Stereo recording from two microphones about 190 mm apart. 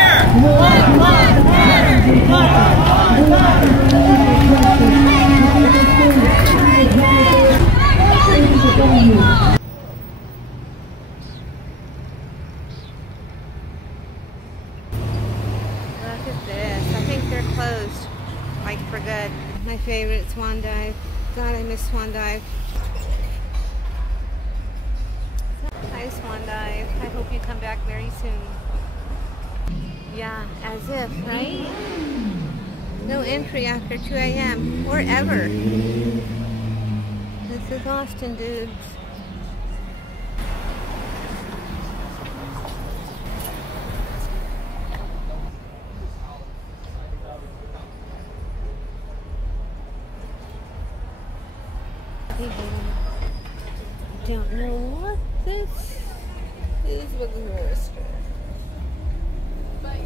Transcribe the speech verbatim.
For good. My favorite, Swan Dive. God, I miss Swan Dive. Hi, Swan Dive. I hope you come back very soon. Yeah, as if, right? No entry after two A M or ever. This is Austin, dudes. Don't know what this is with the restaurant.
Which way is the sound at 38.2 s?
15° left (ahead or behind).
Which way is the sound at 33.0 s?
50° left (ahead or behind).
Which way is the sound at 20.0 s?
45° left (ahead or behind).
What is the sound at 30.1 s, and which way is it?
A woman's voice, 10° left (ahead or behind).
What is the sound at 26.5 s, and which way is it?
Speech, centre (ahead or behind).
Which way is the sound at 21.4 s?
45° left (ahead or behind).